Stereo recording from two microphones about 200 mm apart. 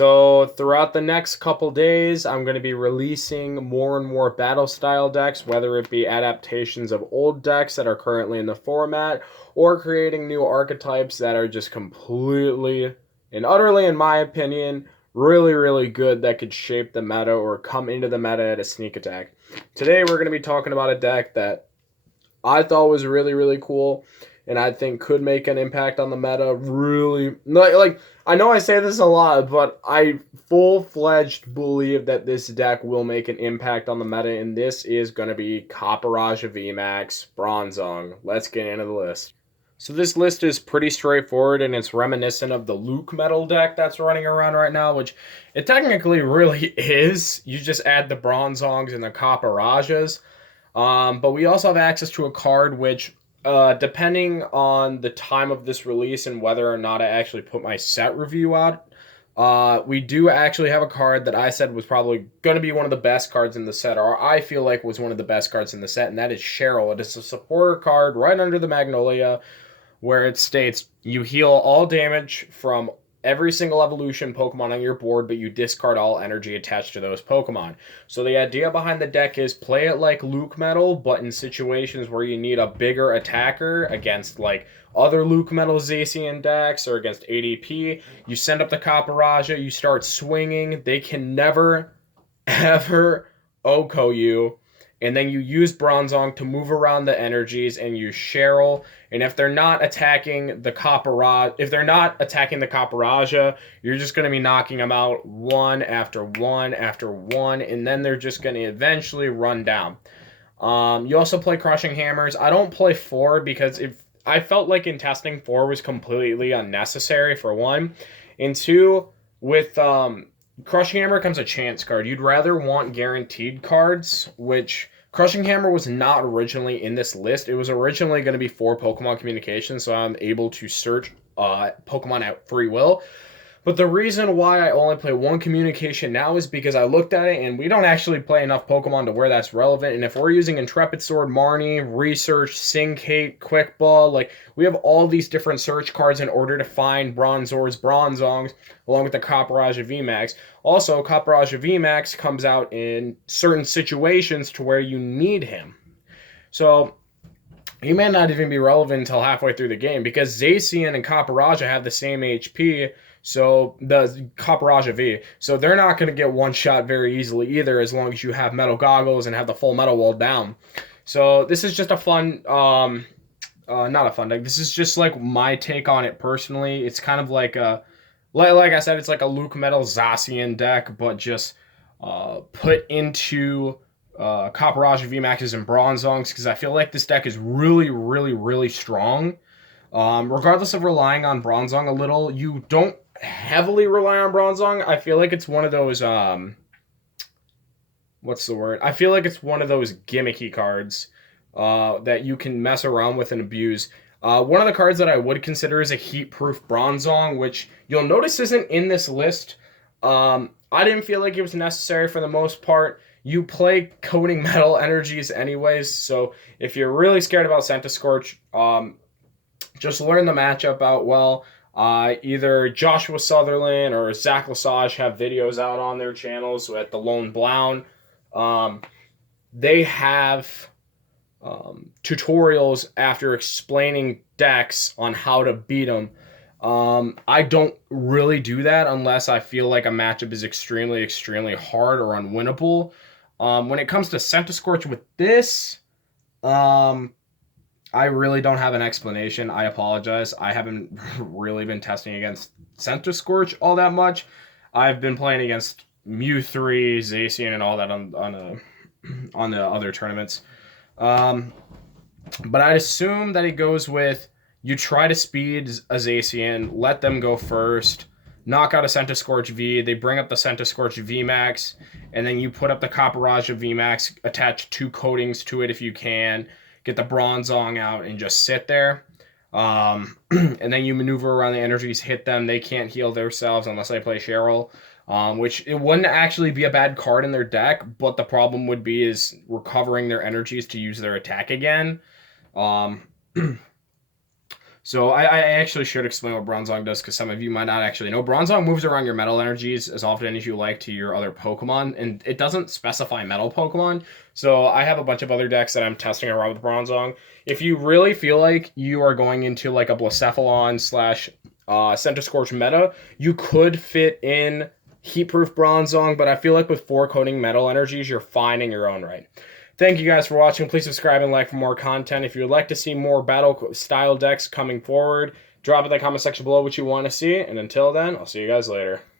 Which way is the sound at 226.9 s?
35° left (ahead or behind).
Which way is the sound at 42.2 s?
35° left (ahead or behind).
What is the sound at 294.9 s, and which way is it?
Speech, 55° left (ahead or behind).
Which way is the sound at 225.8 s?
10° left (ahead or behind).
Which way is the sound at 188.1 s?
55° left (ahead or behind).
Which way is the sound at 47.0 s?
45° left (ahead or behind).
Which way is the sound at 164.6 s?
45° left (ahead or behind).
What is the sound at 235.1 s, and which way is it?
Speech, 45° left (ahead or behind).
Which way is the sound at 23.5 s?
15° left (ahead or behind).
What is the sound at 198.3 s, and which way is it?
Speech, 50° left (ahead or behind).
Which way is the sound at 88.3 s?
45° left (ahead or behind).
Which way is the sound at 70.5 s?
55° left (ahead or behind).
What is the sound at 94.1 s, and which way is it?
Speech, 45° left (ahead or behind).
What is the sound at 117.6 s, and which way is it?
Speech, 45° left (ahead or behind).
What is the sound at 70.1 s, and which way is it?
Speech, 55° left (ahead or behind).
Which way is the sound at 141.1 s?
50° left (ahead or behind).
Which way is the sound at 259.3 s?
60° left (ahead or behind).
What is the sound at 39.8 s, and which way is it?
Speech, centre (ahead or behind).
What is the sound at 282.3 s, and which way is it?
Speech, 55° left (ahead or behind).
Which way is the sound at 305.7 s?
40° left (ahead or behind).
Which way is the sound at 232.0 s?
45° left (ahead or behind).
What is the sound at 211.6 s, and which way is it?
Speech, 40° left (ahead or behind).